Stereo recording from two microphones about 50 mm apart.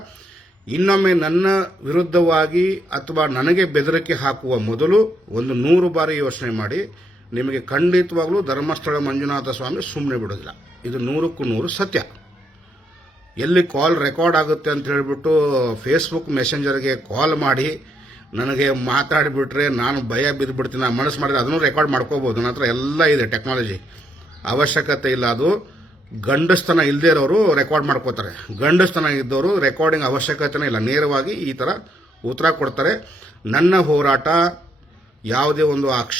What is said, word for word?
ಇನ್ನೊಮ್ಮೆ ನನ್ನ ವಿರುದ್ಧವಾಗಿ ಅಥವಾ ನನಗೆ ಬೆದರಿಕೆ ಹಾಕುವ ಮೊದಲು ಒಂದು ನೂರು ಬಾರಿ ಯೋಚನೆ ಮಾಡಿ. ನಿಮಗೆ ಖಂಡಿತವಾಗ್ಲೂ ಧರ್ಮಸ್ಥಳ ಮಂಜುನಾಥ ಸ್ವಾಮಿ ಸುಮ್ಮನೆ ಬಿಡೋದಿಲ್ಲ. ಇದು ನೂರಕ್ಕೂ ನೂರು ಸತ್ಯ. ಎಲ್ಲಿ ಕಾಲ್ ರೆಕಾರ್ಡ್ ಆಗುತ್ತೆ ಅಂತ ಹೇಳಿಬಿಟ್ಟು ಫೇಸ್ಬುಕ್ ಮೆಸೆಂಜರ್ಗೆ ಕಾಲ್ ಮಾಡಿ ನನಗೆ ಮಾತಾಡಿಬಿಟ್ರೆ ನಾನು ಭಯ ಬಿದ್ದುಬಿಡ್ತೀನಿ. ನಾನು ಮನಸ್ಸು ಮಾಡಿದ್ರೆ ಅದನ್ನು ರೆಕಾರ್ಡ್ ಮಾಡ್ಕೋಬೋದು. ನನ್ನ ಹತ್ರ ಎಲ್ಲ ಇದೆ ಟೆಕ್ನಾಲಜಿ, ಅವಶ್ಯಕತೆ ಇಲ್ಲ. ಅದು ಗಂಡಸ್ತನ ಇಲ್ಲದೇ ಇರೋರು ರೆಕಾರ್ಡ್ ಮಾಡ್ಕೋತಾರೆ. ಗಂಡಸ್ತನ ಇದ್ದವರು ರೆಕಾರ್ಡಿಂಗ್ ಅವಶ್ಯಕತೆನೇ ಇಲ್ಲ, ನೇರವಾಗಿ ಈ ಥರ ಉತ್ತರ ಕೊಡ್ತಾರೆ. ನನ್ನ ಹೋರಾಟ ಯಾವುದೇ ಒಂದು ಆಕ್ಷೇಪ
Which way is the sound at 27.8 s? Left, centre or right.
Centre.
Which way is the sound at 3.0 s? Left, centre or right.
Left.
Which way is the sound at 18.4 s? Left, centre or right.
Centre.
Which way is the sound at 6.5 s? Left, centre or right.
Left.